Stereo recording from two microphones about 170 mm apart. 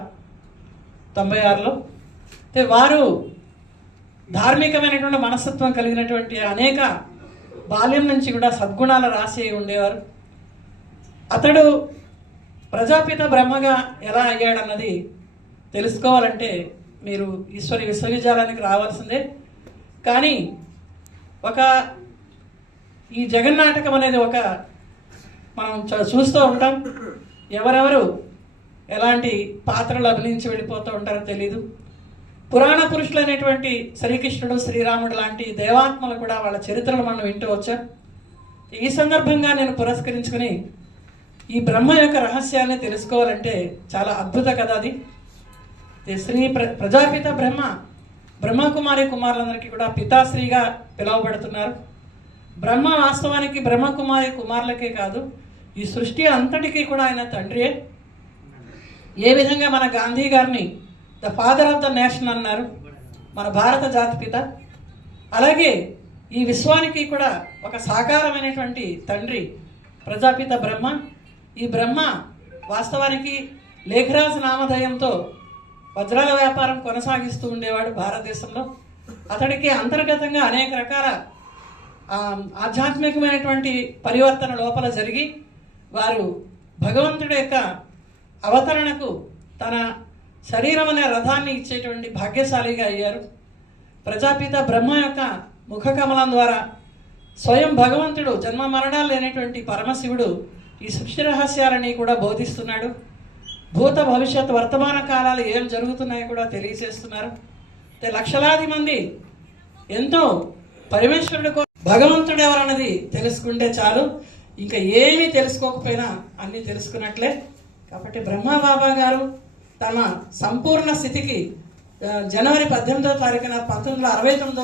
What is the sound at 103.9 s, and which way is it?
Speech, 40° left (ahead or behind).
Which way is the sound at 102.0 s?
20° left (ahead or behind).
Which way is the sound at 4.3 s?
40° left (ahead or behind).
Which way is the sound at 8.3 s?
40° left (ahead or behind).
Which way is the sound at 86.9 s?
40° left (ahead or behind).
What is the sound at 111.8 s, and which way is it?
A man's voice, 60° right (ahead or behind).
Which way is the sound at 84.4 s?
40° left (ahead or behind).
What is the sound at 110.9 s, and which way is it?
Speech, 40° left (ahead or behind).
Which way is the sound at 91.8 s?
40° left (ahead or behind).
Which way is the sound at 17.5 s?
45° left (ahead or behind).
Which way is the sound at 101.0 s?
40° left (ahead or behind).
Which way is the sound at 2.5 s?
40° left (ahead or behind).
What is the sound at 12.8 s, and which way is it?
A man's voice, 40° left (ahead or behind).